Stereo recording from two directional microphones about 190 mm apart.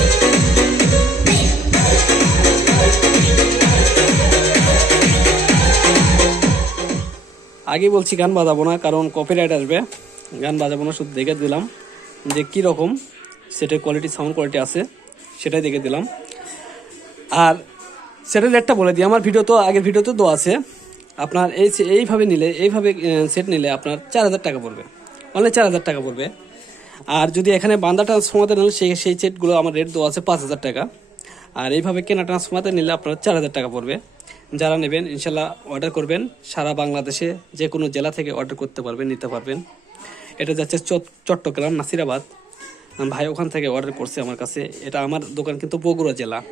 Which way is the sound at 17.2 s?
Centre (ahead or behind).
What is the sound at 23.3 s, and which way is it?
A man's voice, 5° right (ahead or behind).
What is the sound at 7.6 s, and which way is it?
Speech, 5° right (ahead or behind).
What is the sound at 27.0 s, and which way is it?
A man's voice, centre (ahead or behind).